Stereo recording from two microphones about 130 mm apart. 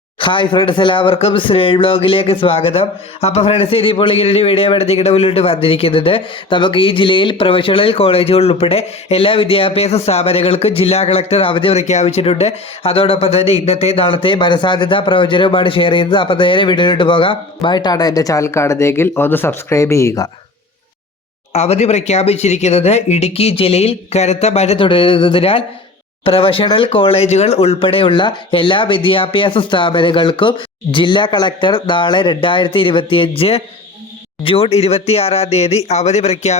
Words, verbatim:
Hi friends, എല്ലാവർക്കും snail ബ്ലോഗിലേക്ക് സ്വാഗതം. അപ്പോൾ ഫ്രണ്ട്സ്, ഇനിയിപ്പോൾ ഇങ്ങനെ വീഡിയോ എടുത്തിട്ട് മുന്നോട്ട് വന്നിരിക്കുന്നത് നമുക്ക് ഈ ജില്ലയിൽ പ്രൊഫഷണൽ കോളേജുകൾ ഉൾപ്പെടെ എല്ലാ വിദ്യാഭ്യാസ സ്ഥാപനങ്ങൾക്കും ജില്ലാ കളക്ടർ അവധി പ്രഖ്യാപിച്ചിട്ടുണ്ട്. അതോടൊപ്പം തന്നെ ഇന്നത്തെ നാളത്തെ മനസാധ്യതാ പ്രവചനവുമാണ് ഷെയർ ചെയ്യുന്നത്. അപ്പോൾ നേരെ വീഡിയോയിലോട്ട് പോകാം. ആയിട്ടാണ് എൻ്റെ ചാനൽ കാണുന്നതെങ്കിൽ ഒന്ന് സബ്സ്ക്രൈബ് ചെയ്യുക. അവധി പ്രഖ്യാപിച്ചിരിക്കുന്നത് ഇടുക്കി ജില്ലയിൽ കനത്ത മഴ തുടരുന്നതിനാൽ പ്രൊഫഷണൽ കോളേജുകൾ ഉൾപ്പെടെയുള്ള എല്ലാ വിദ്യാഭ്യാസ സ്ഥാപനങ്ങൾക്കും ജില്ലാ കളക്ടർ നാളെ രണ്ടായിരത്തി ഇരുപത്തിയഞ്ച് ജൂൺ ഇരുപത്തിയാറാം തീയതി അവധി പ്രഖ്യാപിച്ചു.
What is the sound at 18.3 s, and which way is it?
Speech, 20° left (ahead or behind).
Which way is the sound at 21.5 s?
55° left (ahead or behind).